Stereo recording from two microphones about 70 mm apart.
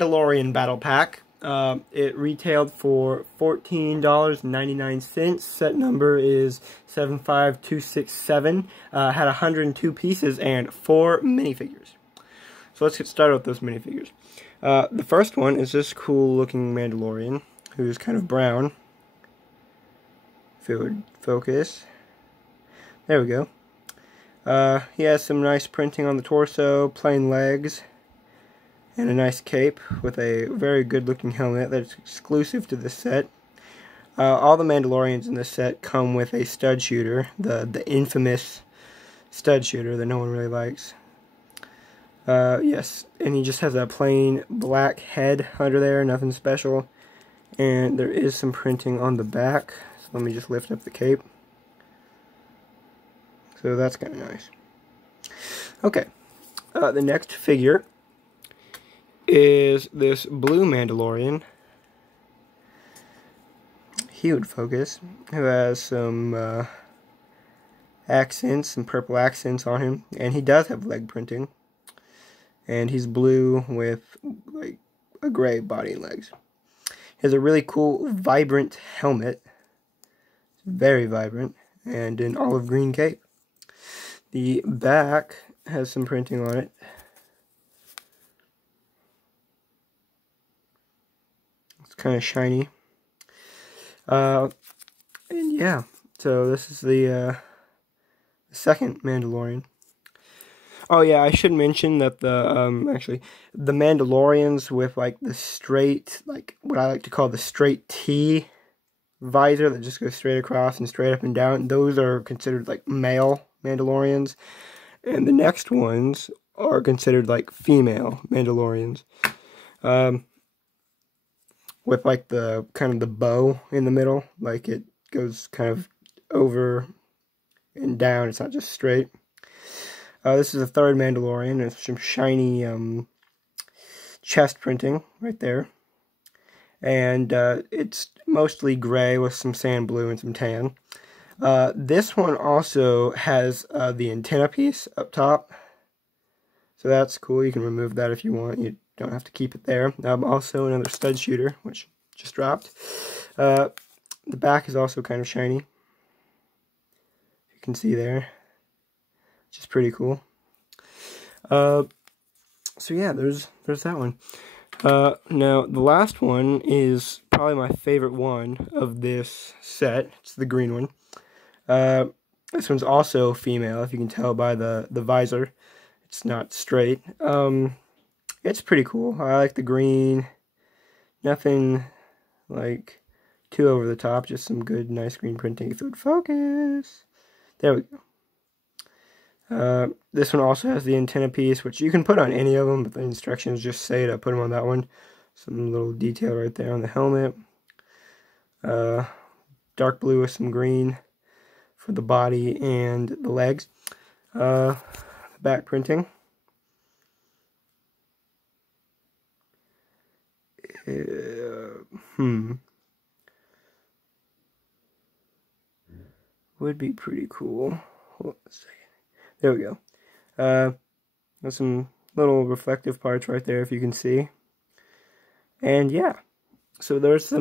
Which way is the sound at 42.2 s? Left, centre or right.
Centre.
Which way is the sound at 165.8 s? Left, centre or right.
Left.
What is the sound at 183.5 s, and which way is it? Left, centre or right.
Speech, centre.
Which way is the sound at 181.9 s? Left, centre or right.
Centre.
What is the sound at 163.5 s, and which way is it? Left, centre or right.
Speech, right.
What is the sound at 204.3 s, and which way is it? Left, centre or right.
Speech, right.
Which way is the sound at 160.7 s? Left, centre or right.
Centre.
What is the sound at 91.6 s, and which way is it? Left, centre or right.
Speech, centre.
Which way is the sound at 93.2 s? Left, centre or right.
Centre.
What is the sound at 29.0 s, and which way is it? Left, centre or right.
Speech, centre.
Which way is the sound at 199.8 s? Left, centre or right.
Centre.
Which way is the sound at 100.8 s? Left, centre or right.
Left.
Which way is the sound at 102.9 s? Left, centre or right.
Centre.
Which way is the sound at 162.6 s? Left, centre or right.
Right.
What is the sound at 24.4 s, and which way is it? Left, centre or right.
Speech, centre.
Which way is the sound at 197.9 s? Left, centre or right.
Centre.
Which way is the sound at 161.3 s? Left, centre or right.
Right.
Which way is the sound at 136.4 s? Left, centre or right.
Centre.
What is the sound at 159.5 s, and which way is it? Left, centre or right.
Speech, centre.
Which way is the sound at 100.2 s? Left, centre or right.
Centre.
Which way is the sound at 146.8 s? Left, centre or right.
Centre.